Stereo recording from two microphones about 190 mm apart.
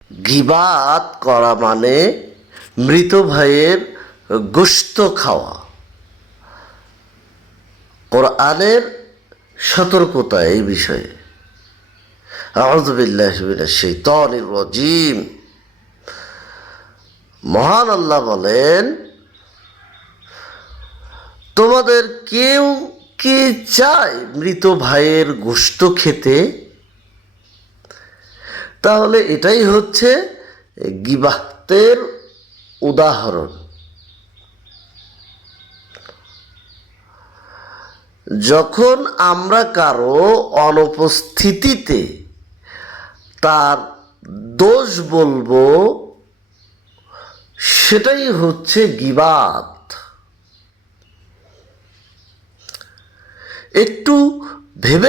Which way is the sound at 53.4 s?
15° right (ahead or behind).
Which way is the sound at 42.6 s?
15° right (ahead or behind).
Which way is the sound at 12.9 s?
10° right (ahead or behind).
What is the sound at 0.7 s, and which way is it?
A man's voice, 15° right (ahead or behind).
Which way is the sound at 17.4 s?
10° right (ahead or behind).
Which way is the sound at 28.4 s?
15° right (ahead or behind).